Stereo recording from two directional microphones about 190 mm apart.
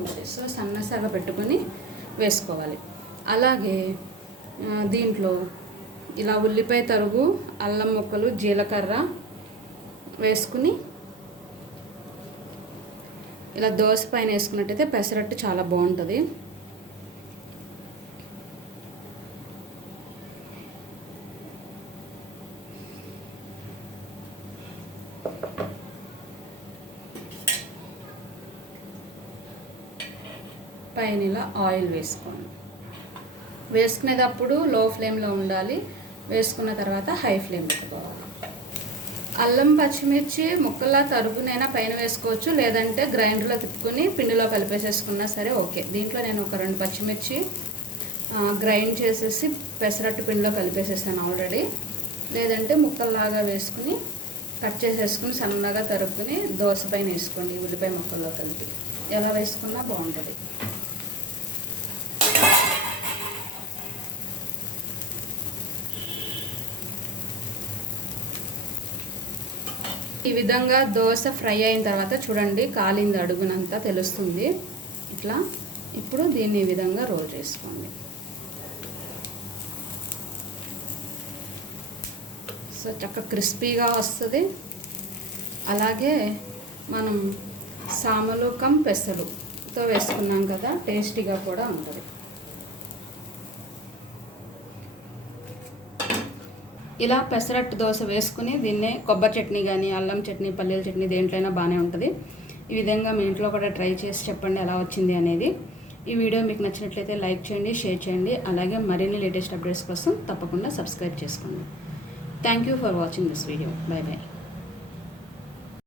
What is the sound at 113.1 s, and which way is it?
Speech, 45° left (ahead or behind).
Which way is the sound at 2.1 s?
55° right (ahead or behind).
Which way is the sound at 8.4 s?
35° right (ahead or behind).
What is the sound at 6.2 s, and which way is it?
A woman's voice, 55° right (ahead or behind).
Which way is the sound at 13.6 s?
50° right (ahead or behind).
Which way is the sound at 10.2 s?
55° right (ahead or behind).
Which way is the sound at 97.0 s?
35° left (ahead or behind).